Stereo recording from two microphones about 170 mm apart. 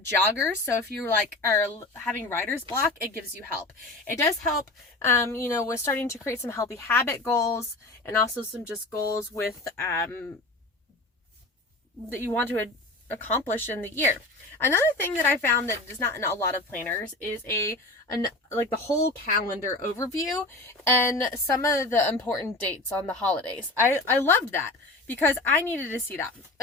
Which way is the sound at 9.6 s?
15° left (ahead or behind).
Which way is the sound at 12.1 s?
10° left (ahead or behind).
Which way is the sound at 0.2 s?
15° left (ahead or behind).